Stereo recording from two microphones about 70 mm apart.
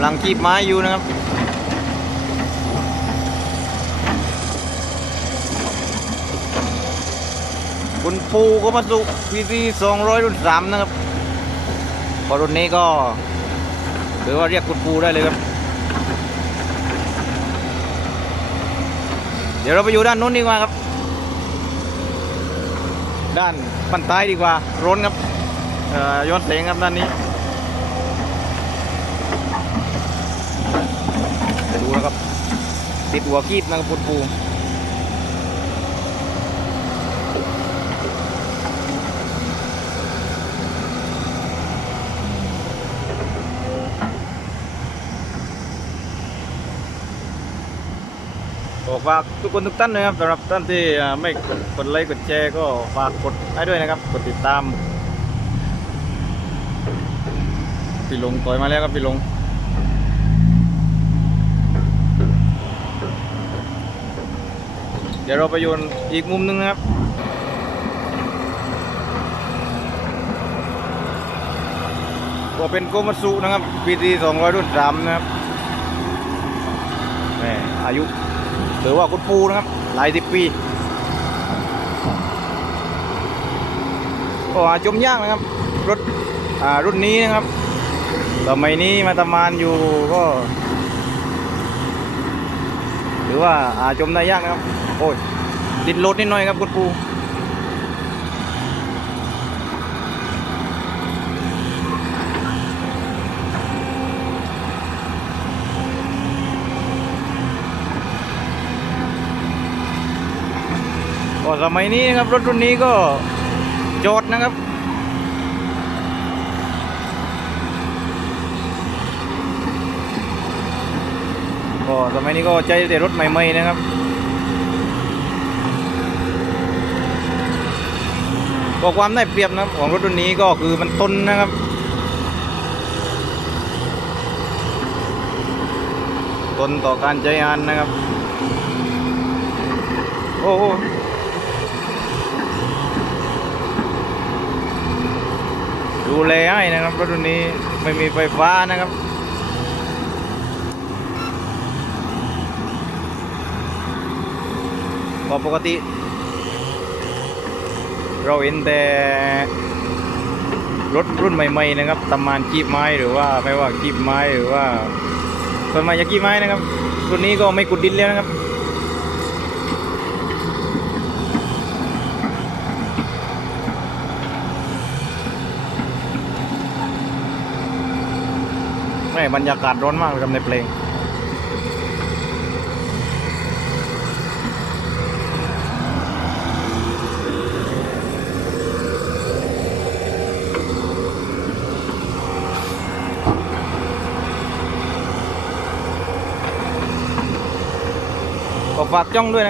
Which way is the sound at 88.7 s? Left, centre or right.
Right.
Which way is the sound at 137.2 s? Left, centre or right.
Centre.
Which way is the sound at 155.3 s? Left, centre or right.
Centre.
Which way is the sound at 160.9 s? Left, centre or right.
Centre.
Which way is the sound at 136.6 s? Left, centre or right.
Centre.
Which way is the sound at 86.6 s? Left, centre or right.
Right.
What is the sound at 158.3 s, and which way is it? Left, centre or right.
Speech, centre.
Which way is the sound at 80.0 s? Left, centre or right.
Centre.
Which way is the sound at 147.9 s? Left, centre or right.
Centre.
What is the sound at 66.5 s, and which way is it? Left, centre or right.
Vehicle, centre.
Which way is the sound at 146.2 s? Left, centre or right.
Centre.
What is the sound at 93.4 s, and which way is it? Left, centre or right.
Speech, right.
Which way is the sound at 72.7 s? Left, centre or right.
Centre.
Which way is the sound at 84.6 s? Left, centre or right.
Right.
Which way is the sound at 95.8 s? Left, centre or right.
Centre.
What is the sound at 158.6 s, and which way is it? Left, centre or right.
Speech, right.